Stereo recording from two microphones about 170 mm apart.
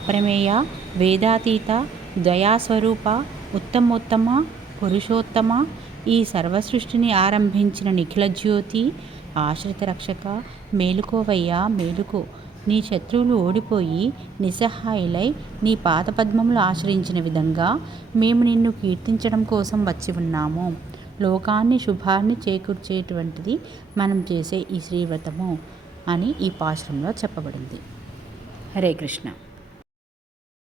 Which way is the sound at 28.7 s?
10° right (ahead or behind).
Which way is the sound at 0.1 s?
35° right (ahead or behind).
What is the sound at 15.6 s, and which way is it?
A woman's voice, 30° right (ahead or behind).